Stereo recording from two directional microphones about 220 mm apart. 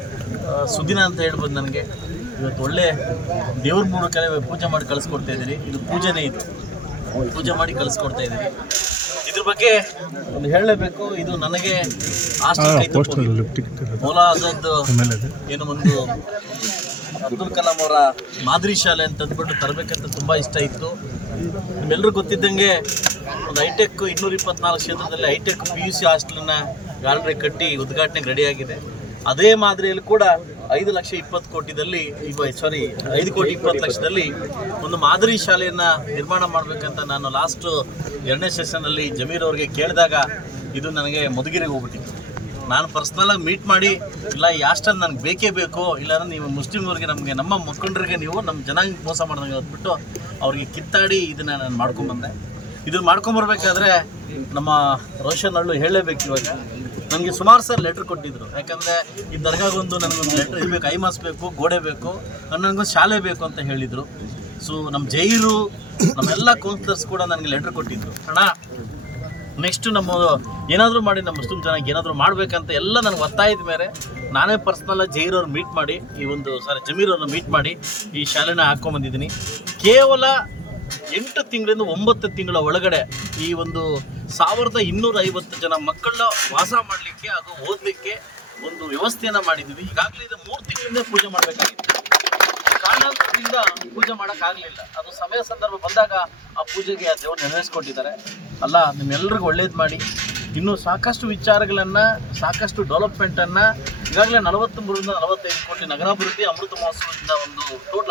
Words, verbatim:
ಸುದಿನ ಅಂತ ಹೇಳ್ಬೋದು. ನನಗೆ ಇವತ್ತು ಒಳ್ಳೆ ದೇವ್ರ ಮೂಲಕ ಪೂಜೆ ಮಾಡಿ ಕಳಿಸ್ಕೊಡ್ತಾ ಇದ್ದೀರಿ. ಇದು ಪೂಜೆನೇ, ಇದು ಪೂಜೆ ಮಾಡಿ ಕಳಿಸ್ಕೊಡ್ತಾ ಇದ್ದೀರಿ. ಇದ್ರ ಬಗ್ಗೆ ಒಂದು ಹೇಳಲೇಬೇಕು. ಇದು ನನಗೆ ಮೌಲಾ ಆಜಾದ್ ಏನು ಒಂದು ಅಬ್ದುಲ್ ಕಲಾಂ ಅವರ ಮಾದರಿ ಶಾಲೆ ಅಂತ ಅಂದ್ಬಿಟ್ಟು ತರಬೇಕಂತ ತುಂಬ ಇಷ್ಟ ಇತ್ತು. ನಿಮ್ಮೆಲ್ಲರೂ ಗೊತ್ತಿದ್ದಂಗೆ ಒಂದು ಹೈಟೆಕ್ ಇನ್ನೂರ ಇಪ್ಪತ್ನಾಲ್ಕು ಕ್ಷೇತ್ರದಲ್ಲಿ ಹೈಟೆಕ್ ಪಿ ಯು ಸಿ ಹಾಸ್ಟೆಲನ್ನು ಗಾರ್ಡ್ರೆ ಕಟ್ಟಿ ಉದ್ಘಾಟನೆಗೆ ರೆಡಿಯಾಗಿದೆ. ಅದೇ ಮಾದರಿಯಲ್ಲಿ ಕೂಡ ಐದು ಲಕ್ಷ ಇಪ್ಪತ್ತು ಕೋಟಿದಲ್ಲಿ ಈಗ ಸಾರಿ ಐದು ಕೋಟಿ ಇಪ್ಪತ್ತು ಲಕ್ಷದಲ್ಲಿ ಒಂದು ಮಾದರಿ ಶಾಲೆಯನ್ನು ನಿರ್ಮಾಣ ಮಾಡಬೇಕಂತ ನಾನು ಲಾಸ್ಟ್ ಎರಡನೇ ಸೆಷನ್ನಲ್ಲಿ ಜಮೀರ್ ಅವ್ರಿಗೆ ಕೇಳಿದಾಗ ಇದು ನನಗೆ ಮಧುಗಿರಿಗೆ ಹೋಗ್ಬಿಟ್ಟಿತ್ತು. ನಾನು ಪರ್ಸ್ನಲಾಗಿ ಮೀಟ್ ಮಾಡಿ, ಇಲ್ಲ ಈ ಹಾಸ್ಟೆಲ್ ನನಗೆ ಬೇಕೇ ಬೇಕು, ಇಲ್ಲಾಂದ್ರೆ ನೀವು ಮುಸ್ಲಿಮ್ರಿಗೆ ನಮಗೆ ನಮ್ಮ ಮುಖಂಡರಿಗೆ ನೀವು ನಮ್ಮ ಜನಾಂಗ ಮೋಸ ಮಾಡ್ದಂಗೆ ಅಂದ್ಬಿಟ್ಟು ಅವ್ರಿಗೆ ಕಿತ್ತಾಡಿ ಇದನ್ನು ನಾನು ಮಾಡ್ಕೊಂಬಂದೆ. ಇದನ್ನು ಮಾಡ್ಕೊಂಬರ್ಬೇಕಾದ್ರೆ ನಮ್ಮ ರೋಷನ್ ಅಳ್ಳು ಹೇಳಲೇಬೇಕು. ಇವಾಗ ನನಗೆ ಸುಮಾರು ಸರ್ ಲೆಟ್ರ್ ಕೊಟ್ಟಿದ್ದರು. ಯಾಕಂದರೆ ಈ ದರ್ಗಾಗೊಂದು ನನಗೊಂದು ಲೆಟ್ರ್ ಇರಬೇಕು, ಐಮಾಸ್ ಬೇಕು, ಗೋಡೆ ಬೇಕು, ನನಗೊಂದು ಶಾಲೆ ಬೇಕು ಅಂತ ಹೇಳಿದರು. ಸೊ ನಮ್ಮ ಜೈರು ನಮ್ಮೆಲ್ಲ ಕೌನ್ಸಿಲರ್ಸ್ ಕೂಡ ನನಗೆ ಲೆಟ್ರ್ ಕೊಟ್ಟಿದ್ದರು. ಅಣ್ಣ ನೆಕ್ಸ್ಟ್ ನಮ್ಮ ಏನಾದರೂ ಮಾಡಿ ನಮ್ಮ ಮುಸ್ಲಿಂ ಜನಾಂಗ ಏನಾದರೂ ಮಾಡಬೇಕಂತ ಎಲ್ಲ ನನಗೆ ಒತ್ತಾಯದ ಮೇಲೆ ನಾನೇ ಪರ್ಸ್ನಲಾಗಿ ಜೈರವ್ರು ಮೀಟ್ ಮಾಡಿ ಈ ಒಂದು ಸಾರಿ ಜಮೀರವ್ರನ್ನ ಮೀಟ್ ಮಾಡಿ ಈ ಶಾಲೆನ ಹಾಕ್ಕೊಂಬಂದಿದ್ದೀನಿ. ಕೇವಲ ಎಂಟು ತಿಂಗಳಿಂದ ಒಂಬತ್ತು ತಿಂಗಳ ಒಳಗಡೆ ಈ ಒಂದು ಸಾವಿರದ ಇನ್ನೂರ ಐವತ್ತು ಜನ ಮಕ್ಕಳನ್ನ ವಾಸ ಮಾಡಲಿಕ್ಕೆ ಹಾಗೂ ಓದಲಿಕ್ಕೆ ಒಂದು ವ್ಯವಸ್ಥೆಯನ್ನು ಮಾಡಿದ್ವಿ. ಈಗಾಗಲೇ ಇದು ಮೂರು ತಿಂಗಳಿಂದ ಪೂಜೆ ಮಾಡಬೇಕಾಗಿತ್ತು. ಕಾರಣಾಂತರದಿಂದ ಪೂಜೆ ಮಾಡೋಕ್ಕಾಗಲಿಲ್ಲ. ಅದು ಸಮಯ ಸಂದರ್ಭ ಬಂದಾಗ ಆ ಪೂಜೆಗೆ ಆ ದೇವರು ನೆರವೇರಿಸ್ಕೊಟ್ಟಿದ್ದಾರೆ. ಅಲ್ಲ, ನಿಮ್ಮೆಲ್ಲರಿಗೂ ಒಳ್ಳೇದು ಮಾಡಿ ಇನ್ನೂ ಸಾಕಷ್ಟು ವಿಚಾರಗಳನ್ನು, ಸಾಕಷ್ಟು ಡೆವಲಪ್ಮೆಂಟನ್ನು ಈಗಾಗಲೇ ನಲವತ್ತ್ಮೂರರಿಂದ ನಲವತ್ತೈದು ಕೋಟಿ ನಗರಾಭಿವೃದ್ಧಿ ಅಮೃತ ಮಹೋತ್ಸವದಿಂದ ಒಂದು ಟೋಟಲ್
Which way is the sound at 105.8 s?
20° left (ahead or behind).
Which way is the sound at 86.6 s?
Centre (ahead or behind).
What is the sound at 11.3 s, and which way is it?
Speech, 20° left (ahead or behind).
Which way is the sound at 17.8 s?
20° left (ahead or behind).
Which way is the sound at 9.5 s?
Centre (ahead or behind).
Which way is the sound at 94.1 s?
20° left (ahead or behind).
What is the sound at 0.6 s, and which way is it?
Speech, 20° left (ahead or behind).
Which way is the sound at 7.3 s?
20° left (ahead or behind).